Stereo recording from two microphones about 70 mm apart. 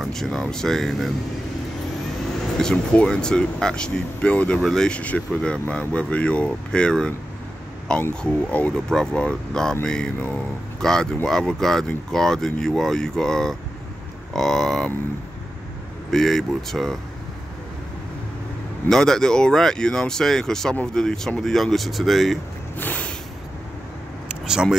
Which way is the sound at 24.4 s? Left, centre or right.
Centre.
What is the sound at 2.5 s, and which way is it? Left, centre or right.
Speech, centre.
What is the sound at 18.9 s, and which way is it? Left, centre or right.
Speech, centre.